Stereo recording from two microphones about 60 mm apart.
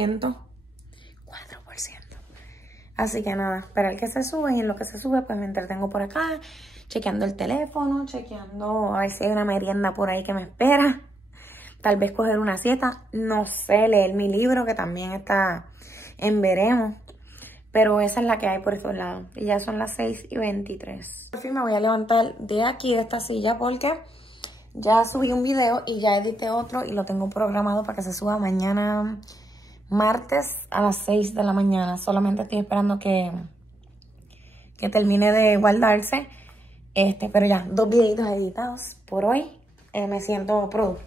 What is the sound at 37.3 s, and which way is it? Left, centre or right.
A woman's voice, left.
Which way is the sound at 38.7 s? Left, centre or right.
Left.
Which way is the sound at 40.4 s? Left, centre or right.
Left.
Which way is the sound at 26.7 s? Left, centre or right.
Left.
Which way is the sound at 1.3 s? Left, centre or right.
Left.